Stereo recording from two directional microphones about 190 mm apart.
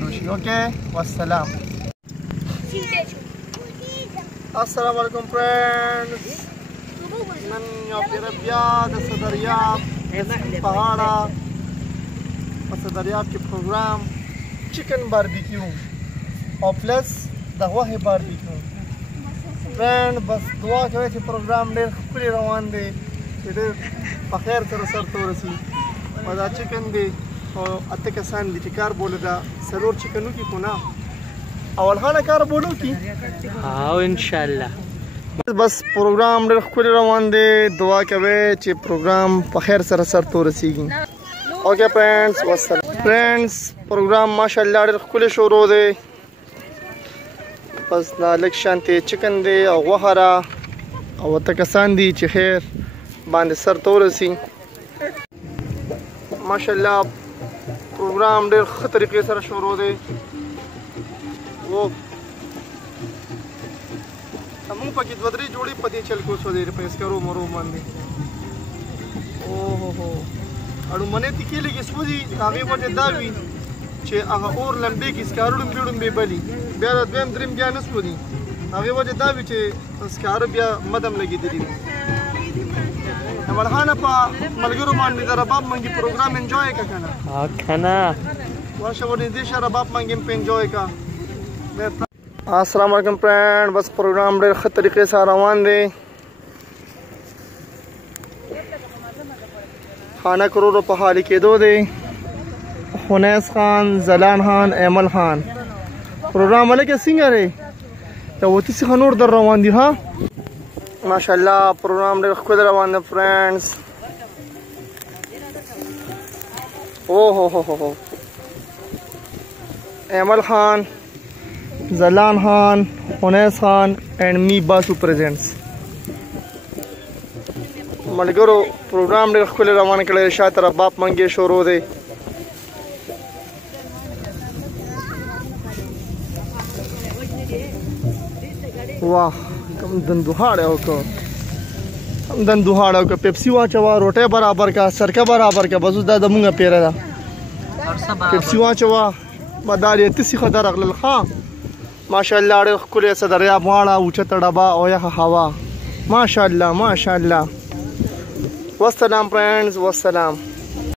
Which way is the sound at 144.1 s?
5° left (ahead or behind).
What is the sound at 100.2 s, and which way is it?
Speech, 5° right (ahead or behind).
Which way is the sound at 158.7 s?
10° left (ahead or behind).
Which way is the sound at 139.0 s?
10° left (ahead or behind).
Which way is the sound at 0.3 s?
5° right (ahead or behind).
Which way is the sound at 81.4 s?
40° left (ahead or behind).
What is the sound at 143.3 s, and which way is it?
Speech, 10° right (ahead or behind).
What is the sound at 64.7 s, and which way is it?
Speech, 5° left (ahead or behind).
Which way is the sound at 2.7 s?
55° right (ahead or behind).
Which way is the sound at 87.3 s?
10° right (ahead or behind).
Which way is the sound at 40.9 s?
45° right (ahead or behind).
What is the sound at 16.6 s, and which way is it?
Speech, 10° right (ahead or behind).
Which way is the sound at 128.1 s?
Centre (ahead or behind).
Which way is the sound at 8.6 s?
5° right (ahead or behind).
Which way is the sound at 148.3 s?
15° left (ahead or behind).